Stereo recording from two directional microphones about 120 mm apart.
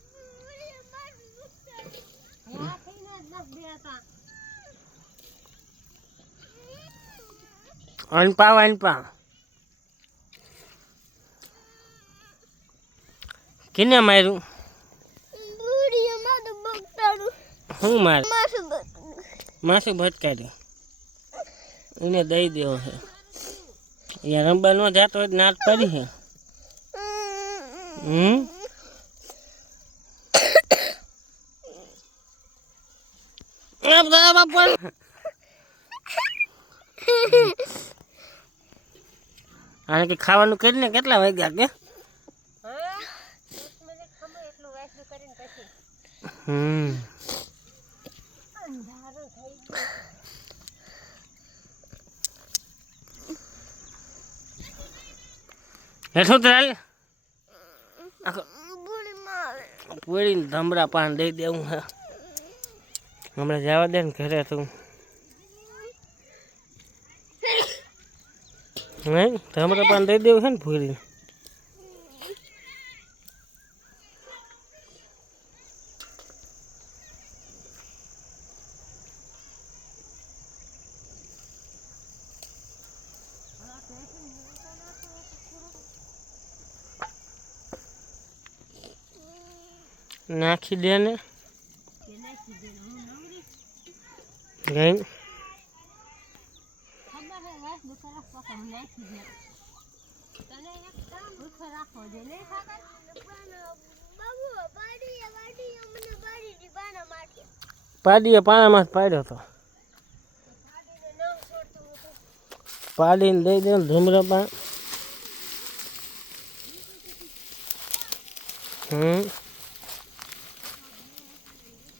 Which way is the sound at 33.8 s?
50° right (ahead or behind).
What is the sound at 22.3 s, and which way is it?
Speech, 90° right.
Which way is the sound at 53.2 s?
25° right (ahead or behind).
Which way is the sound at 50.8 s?
35° right (ahead or behind).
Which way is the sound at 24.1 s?
90° right.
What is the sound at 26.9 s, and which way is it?
Baby cry, 20° right (ahead or behind).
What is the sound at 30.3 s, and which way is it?
Cough, 35° right (ahead or behind).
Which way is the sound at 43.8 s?
15° right (ahead or behind).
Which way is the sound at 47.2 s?
15° left (ahead or behind).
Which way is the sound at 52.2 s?
15° right (ahead or behind).